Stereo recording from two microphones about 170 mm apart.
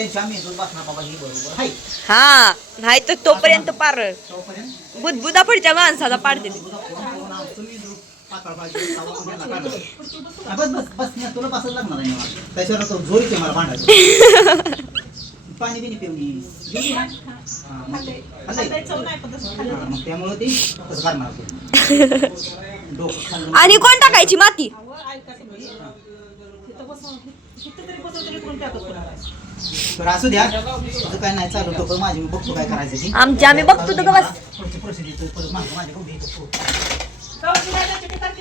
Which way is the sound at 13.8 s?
10° left (ahead or behind).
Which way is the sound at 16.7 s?
10° left (ahead or behind).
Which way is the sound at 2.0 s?
15° left (ahead or behind).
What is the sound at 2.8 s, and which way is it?
Speech, 5° right (ahead or behind).